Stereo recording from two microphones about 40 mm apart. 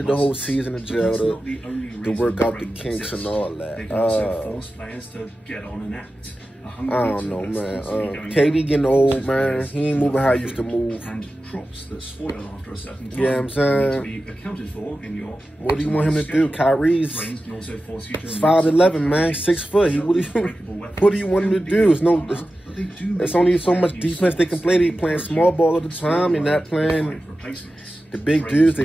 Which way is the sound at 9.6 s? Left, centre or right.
Left.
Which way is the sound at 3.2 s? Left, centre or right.
Left.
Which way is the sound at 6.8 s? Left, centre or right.
Left.